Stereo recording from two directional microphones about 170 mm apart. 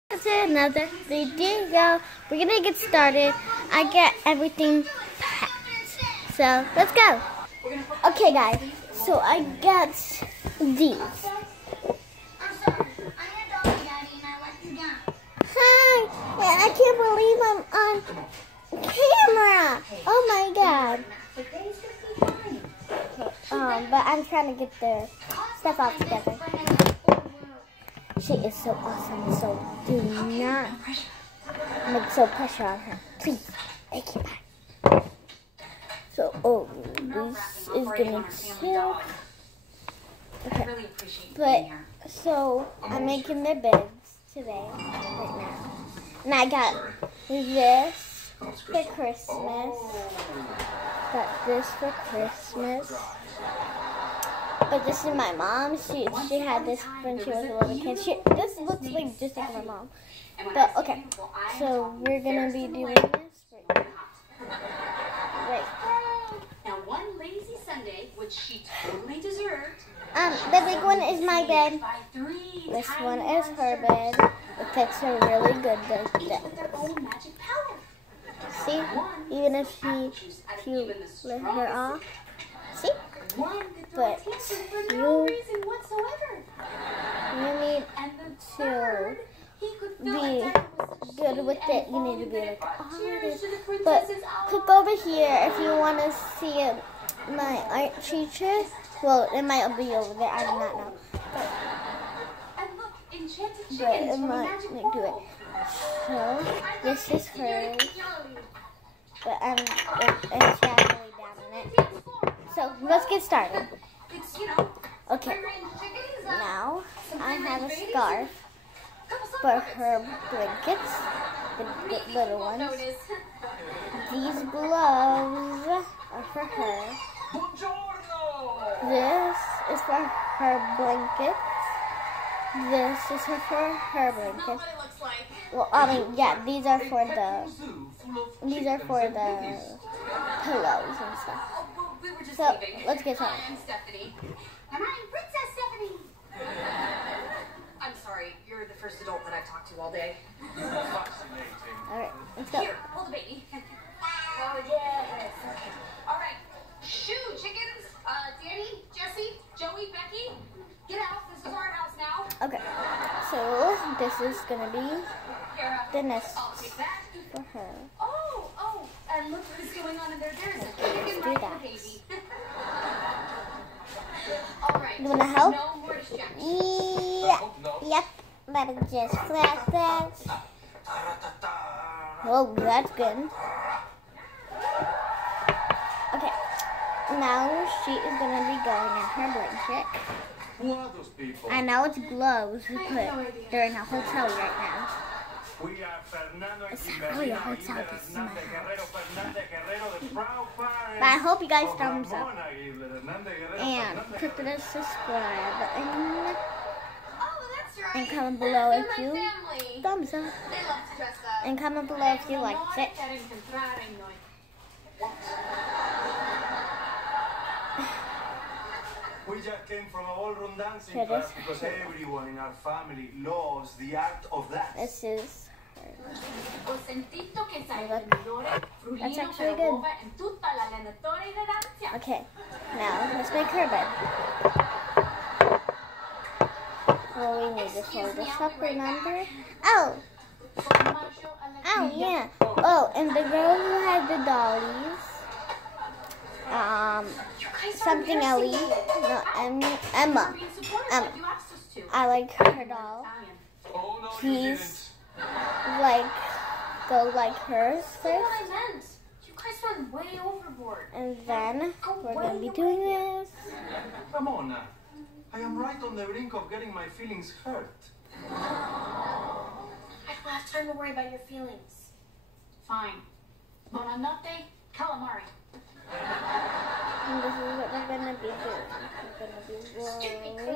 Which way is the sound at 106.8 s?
5° right (ahead or behind).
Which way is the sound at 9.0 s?
25° right (ahead or behind).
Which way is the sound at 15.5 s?
25° left (ahead or behind).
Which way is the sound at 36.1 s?
15° left (ahead or behind).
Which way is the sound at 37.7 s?
25° left (ahead or behind).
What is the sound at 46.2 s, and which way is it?
Speech, 5° right (ahead or behind).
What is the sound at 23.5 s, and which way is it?
A child's voice, centre (ahead or behind).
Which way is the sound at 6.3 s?
5° right (ahead or behind).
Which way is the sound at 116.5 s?
10° right (ahead or behind).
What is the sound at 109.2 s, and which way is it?
A child's voice, 5° right (ahead or behind).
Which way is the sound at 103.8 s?
5° left (ahead or behind).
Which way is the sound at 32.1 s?
15° left (ahead or behind).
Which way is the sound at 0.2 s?
5° left (ahead or behind).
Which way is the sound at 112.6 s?
5° right (ahead or behind).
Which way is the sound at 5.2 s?
Centre (ahead or behind).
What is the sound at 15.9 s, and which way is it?
A child's voice, 25° left (ahead or behind).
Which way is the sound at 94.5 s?
Centre (ahead or behind).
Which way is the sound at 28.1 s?
15° left (ahead or behind).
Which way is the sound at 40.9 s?
5° right (ahead or behind).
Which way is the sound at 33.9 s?
20° left (ahead or behind).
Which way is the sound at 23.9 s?
10° left (ahead or behind).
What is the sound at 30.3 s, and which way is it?
A child's voice, 15° left (ahead or behind).